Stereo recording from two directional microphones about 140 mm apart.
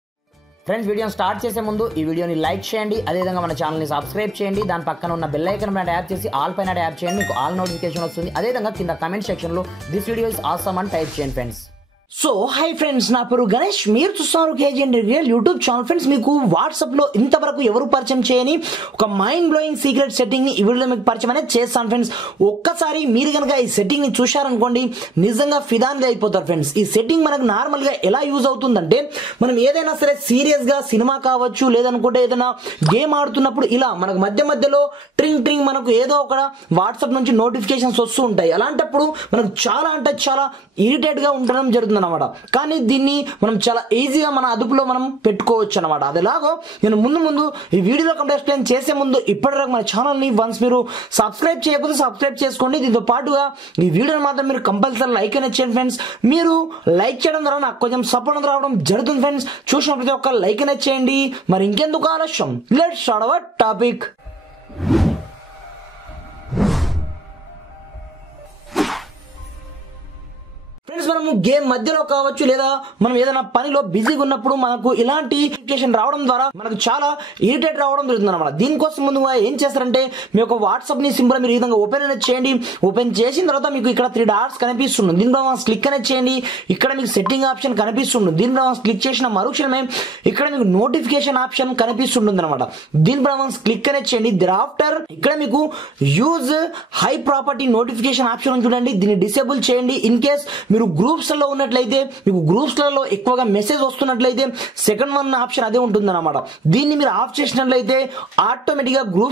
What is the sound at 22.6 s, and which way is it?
Speech, 35° right (ahead or behind).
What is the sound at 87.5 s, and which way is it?
Speech, 35° right (ahead or behind).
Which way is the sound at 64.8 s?
Centre (ahead or behind).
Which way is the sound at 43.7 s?
30° right (ahead or behind).